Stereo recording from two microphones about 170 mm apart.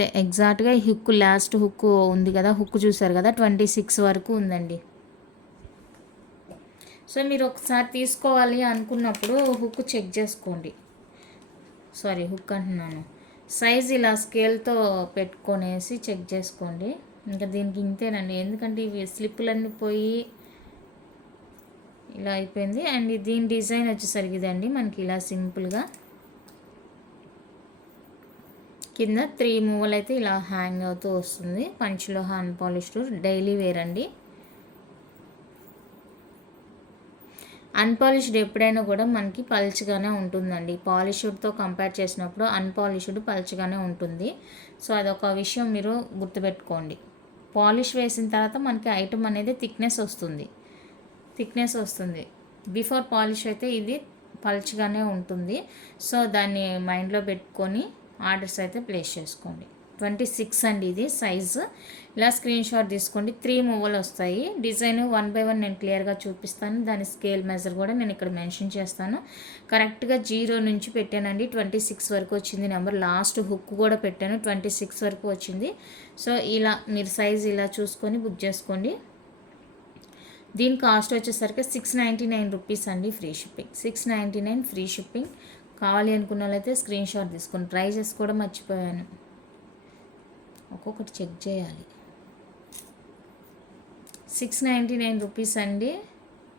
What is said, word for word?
ఎగ్జాక్ట్గా ఈ hook last hook ఉంది కదా, హుక్ చూసారు కదా, ట్వంటీ సిక్స్ వరకు ఉందండి. సో మీరు ఒకసారి తీసుకోవాలి అనుకున్నప్పుడు హుక్ చెక్ చేసుకోండి. సారీ హుక్ అంటున్నాను, సైజ్ ఇలా స్కేల్తో పెట్టుకొనేసి చెక్ చేసుకోండి. ఇంకా దీనికి ఇంతేనండి, ఎందుకంటే ఇవి స్లిప్పులన్నీ పోయి ఇలా అయిపోయింది. అండ్ దీని డిజైన్ వచ్చేసరికి ఇదండి, మనకి ఇలా సింపుల్గా కింద త్రీ మూవలు అయితే ఇలా హ్యాంగ్ అవుతూ వస్తుంది. పంచులో హ్యాండ్ పాలిష్డ్ డైలీ వేర్ అండి. అన్పాలిష్డ్ ఎప్పుడైనా కూడా మనకి పల్చగానే ఉంటుందండి. పాలిష్డ్తో కంపేర్ చేసినప్పుడు అన్పాలిష్డ్ పల్చగానే ఉంటుంది. సో అదొక విషయం మీరు గుర్తుపెట్టుకోండి. పాలిష్ వేసిన తర్వాత మనకి ఐటమ్ అనేది థిక్నెస్ వస్తుంది థిక్నెస్ వస్తుంది బిఫోర్ పాలిష్ అయితే ఇది పల్చగానే ఉంటుంది. సో దాన్ని మైండ్లో పెట్టుకొని ఆర్డర్స్ అయితే ప్లేస్ చేసుకోండి. ట్వంటీ సిక్స్ అండి ఇది సైజు. ఇలా స్క్రీన్ షాట్ తీసుకోండి. త్రీ మూవలు వస్తాయి. డిజైన్ వన్ బై వన్ నేను క్లియర్గా చూపిస్తాను. దాని స్కేల్ మెజర్ కూడా నేను ఇక్కడ మెన్షన్ చేస్తాను. కరెక్ట్గా జీరో నుంచి పెట్టానండి, ట్వంటీ సిక్స్ వరకు వచ్చింది నెంబర్. లాస్ట్ హుక్ కూడా పెట్టాను, ట్వంటీ సిక్స్ వరకు వచ్చింది. సో ఇలా మీరు సైజ్ ఇలా చూసుకొని బుక్ చేసుకోండి. దీని కాస్ట్ వచ్చేసరికి సిక్స్ నైంటీ నైన్ రూపీస్ అండి, free shipping. Six ninety nine free shipping. కావాలి అనుకున్న వాళ్ళైతే స్క్రీన్ షాట్ తీసుకోండి. ప్రైజెస్ కూడా మర్చిపోయాను, ఒక్కొక్కటి చెక్ చేయాలి. సిక్స్ నైంటీ నైన్ రూపీస్ అండి,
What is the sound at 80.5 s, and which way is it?
A woman's voice, 80° left.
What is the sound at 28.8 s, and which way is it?
A woman's voice, 70° left (ahead or behind).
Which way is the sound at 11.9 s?
70° left (ahead or behind).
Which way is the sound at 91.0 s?
65° left (ahead or behind).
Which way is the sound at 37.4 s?
70° left (ahead or behind).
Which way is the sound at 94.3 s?
60° left (ahead or behind).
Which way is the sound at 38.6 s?
65° left (ahead or behind).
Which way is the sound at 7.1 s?
65° left (ahead or behind).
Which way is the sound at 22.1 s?
70° left (ahead or behind).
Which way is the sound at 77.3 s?
75° left (ahead or behind).